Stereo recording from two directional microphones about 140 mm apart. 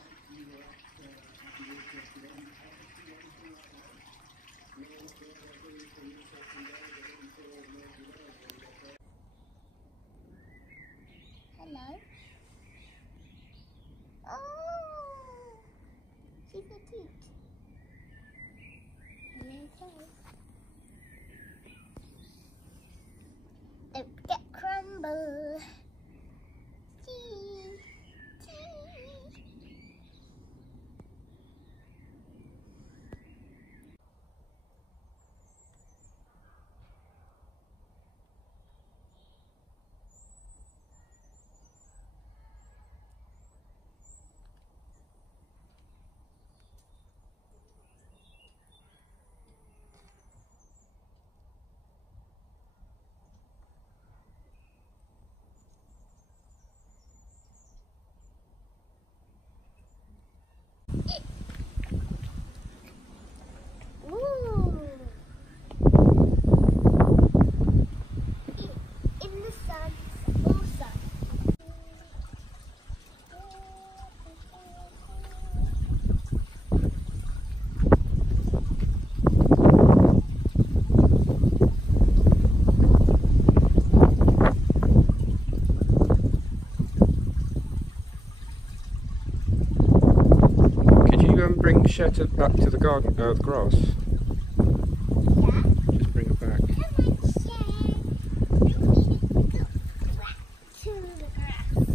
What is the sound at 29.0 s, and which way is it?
Bird, centre (ahead or behind).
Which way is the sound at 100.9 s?
25° left (ahead or behind).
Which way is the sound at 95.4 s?
15° right (ahead or behind).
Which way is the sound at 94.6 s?
15° left (ahead or behind).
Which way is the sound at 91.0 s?
Centre (ahead or behind).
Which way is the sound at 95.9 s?
5° right (ahead or behind).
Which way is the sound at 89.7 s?
30° left (ahead or behind).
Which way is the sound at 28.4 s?
Centre (ahead or behind).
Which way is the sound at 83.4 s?
40° left (ahead or behind).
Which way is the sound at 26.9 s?
Centre (ahead or behind).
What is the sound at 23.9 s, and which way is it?
Child singing, centre (ahead or behind).